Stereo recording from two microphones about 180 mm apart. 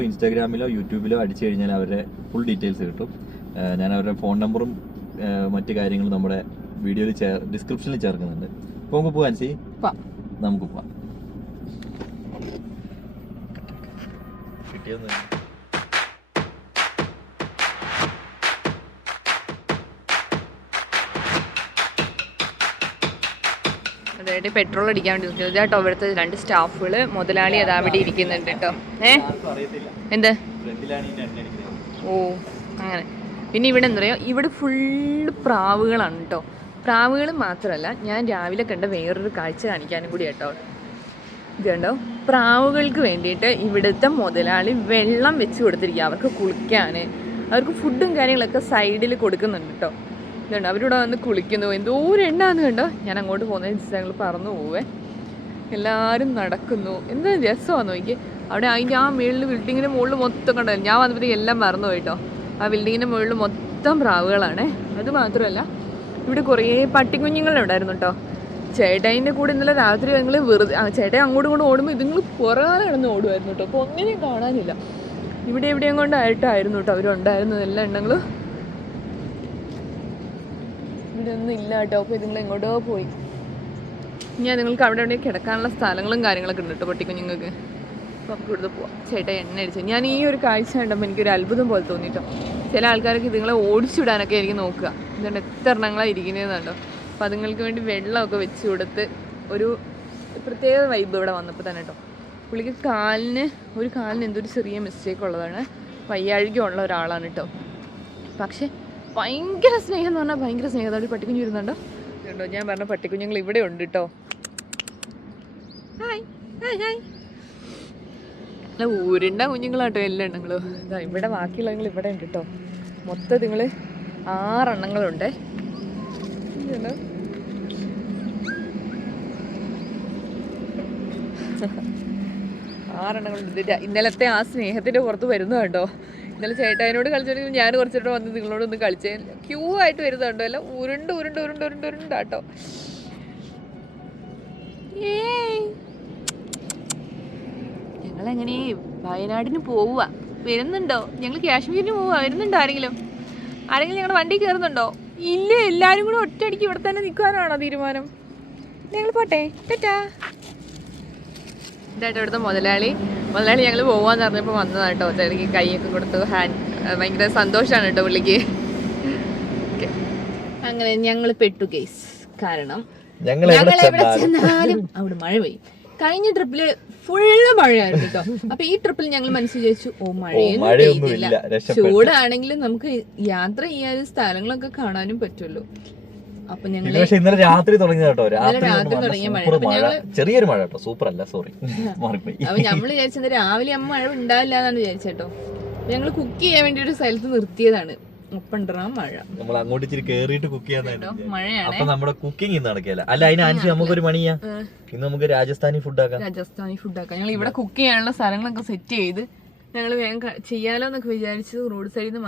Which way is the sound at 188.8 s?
20° left (ahead or behind).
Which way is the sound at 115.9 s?
5° right (ahead or behind).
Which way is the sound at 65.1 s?
30° left (ahead or behind).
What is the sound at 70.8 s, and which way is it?
Speech, 15° left (ahead or behind).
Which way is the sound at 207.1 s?
20° left (ahead or behind).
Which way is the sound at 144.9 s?
Centre (ahead or behind).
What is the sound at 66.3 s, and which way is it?
Speech, 10° left (ahead or behind).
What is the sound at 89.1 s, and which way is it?
Speech, 5° right (ahead or behind).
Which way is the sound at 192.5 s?
15° left (ahead or behind).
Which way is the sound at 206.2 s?
5° left (ahead or behind).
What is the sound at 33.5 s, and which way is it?
A woman's voice, 5° left (ahead or behind).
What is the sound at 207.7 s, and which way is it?
Speech, 10° left (ahead or behind).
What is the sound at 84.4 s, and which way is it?
Speech, 5° right (ahead or behind).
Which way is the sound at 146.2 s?
Centre (ahead or behind).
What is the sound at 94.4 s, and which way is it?
A woman's voice, 5° right (ahead or behind).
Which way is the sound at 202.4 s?
40° right (ahead or behind).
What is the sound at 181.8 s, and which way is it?
A woman's voice, 20° left (ahead or behind).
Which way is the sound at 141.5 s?
Centre (ahead or behind).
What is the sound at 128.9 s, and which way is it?
Vehicle, 50° right (ahead or behind).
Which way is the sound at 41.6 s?
15° left (ahead or behind).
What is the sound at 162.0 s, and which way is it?
Speech, centre (ahead or behind).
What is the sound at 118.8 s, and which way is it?
Speech, centre (ahead or behind).